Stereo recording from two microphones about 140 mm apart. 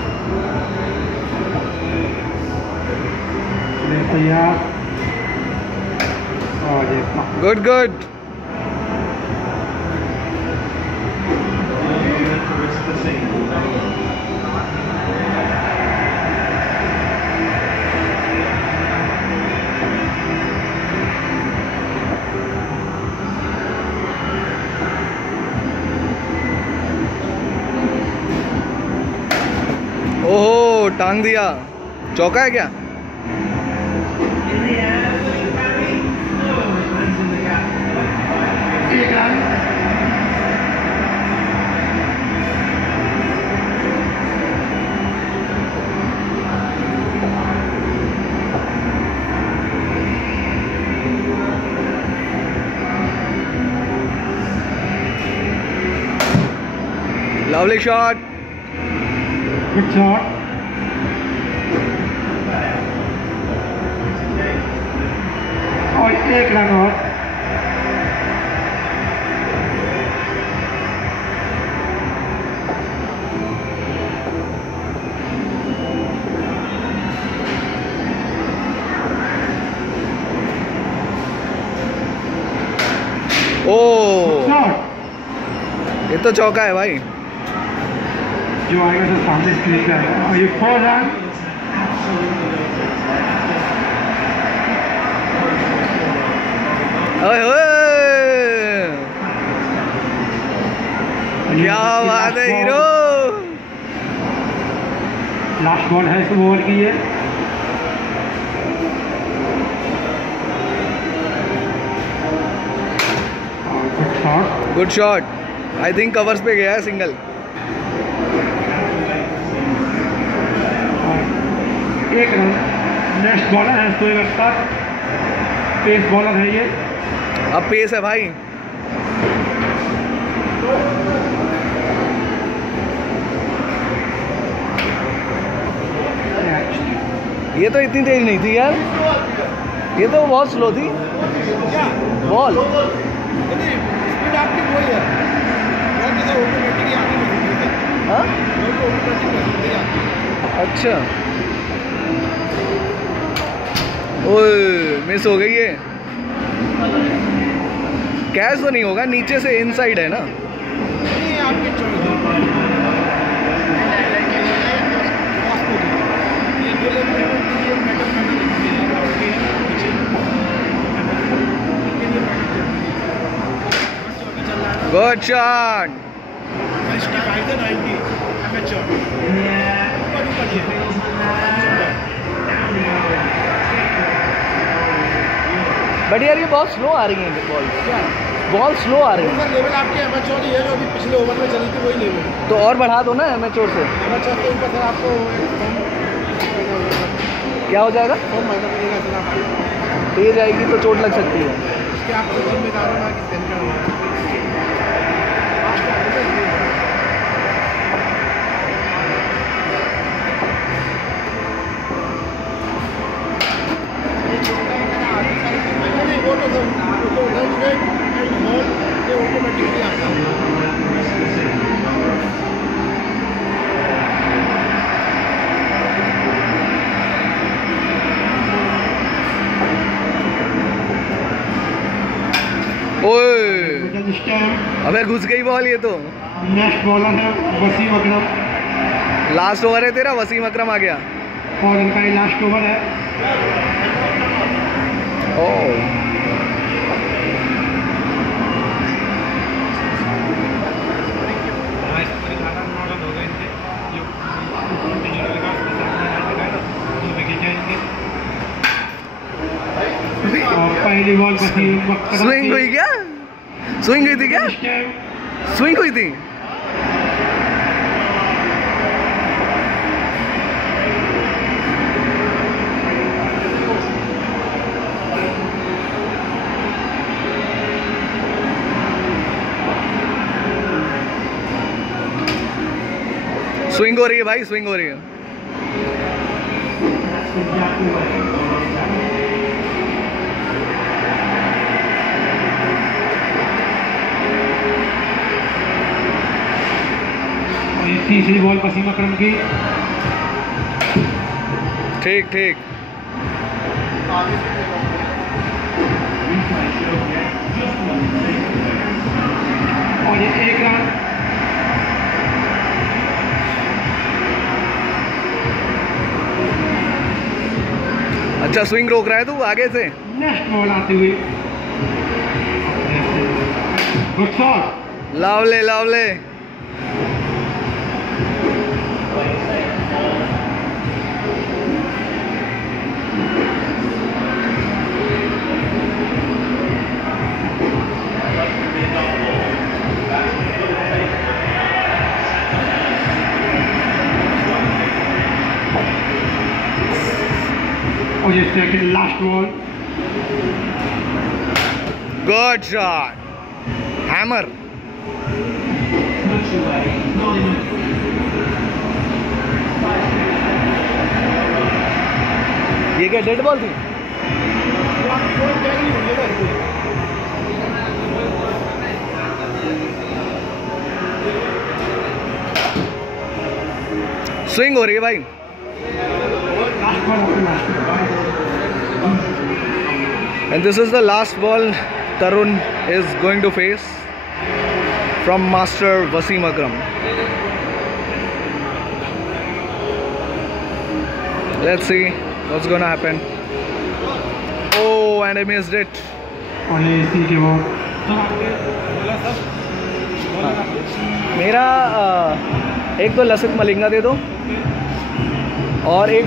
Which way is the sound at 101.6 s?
5° right (ahead or behind).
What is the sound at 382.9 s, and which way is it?
Speech, 15° right (ahead or behind).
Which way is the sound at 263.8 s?
20° right (ahead or behind).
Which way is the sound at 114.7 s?
5° right (ahead or behind).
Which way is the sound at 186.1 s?
10° right (ahead or behind).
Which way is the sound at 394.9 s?
20° right (ahead or behind).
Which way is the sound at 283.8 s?
15° right (ahead or behind).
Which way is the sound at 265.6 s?
15° right (ahead or behind).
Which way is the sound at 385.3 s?
15° right (ahead or behind).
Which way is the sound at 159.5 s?
Centre (ahead or behind).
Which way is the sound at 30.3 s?
5° right (ahead or behind).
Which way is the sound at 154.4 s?
15° right (ahead or behind).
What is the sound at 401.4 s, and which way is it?
A man's voice, 10° right (ahead or behind).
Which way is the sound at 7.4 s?
Centre (ahead or behind).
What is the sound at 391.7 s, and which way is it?
Speech, 10° right (ahead or behind).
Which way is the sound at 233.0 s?
10° right (ahead or behind).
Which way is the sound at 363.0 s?
10° right (ahead or behind).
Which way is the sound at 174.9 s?
15° right (ahead or behind).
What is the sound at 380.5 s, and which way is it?
Speech, 15° right (ahead or behind).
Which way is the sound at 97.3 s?
5° right (ahead or behind).